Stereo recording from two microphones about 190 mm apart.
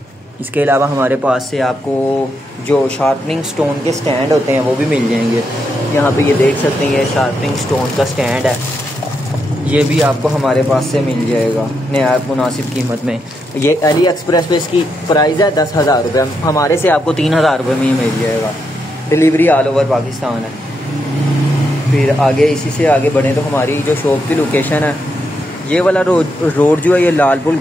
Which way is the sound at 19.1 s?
10° left (ahead or behind).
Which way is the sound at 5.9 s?
10° left (ahead or behind).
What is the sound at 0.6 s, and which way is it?
Speech, 15° right (ahead or behind).